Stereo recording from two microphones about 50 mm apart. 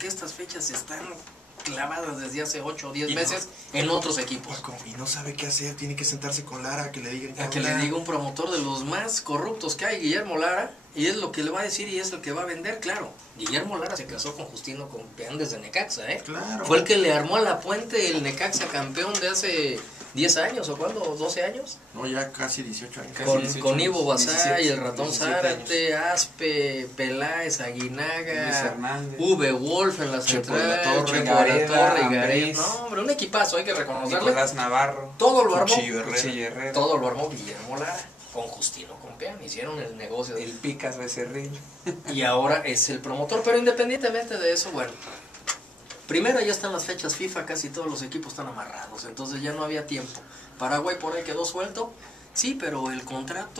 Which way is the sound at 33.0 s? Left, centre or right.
Left.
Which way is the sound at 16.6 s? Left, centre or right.
Centre.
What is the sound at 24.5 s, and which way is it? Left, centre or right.
Speech, centre.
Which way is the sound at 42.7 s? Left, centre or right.
Left.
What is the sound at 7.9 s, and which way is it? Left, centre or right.
Speech, centre.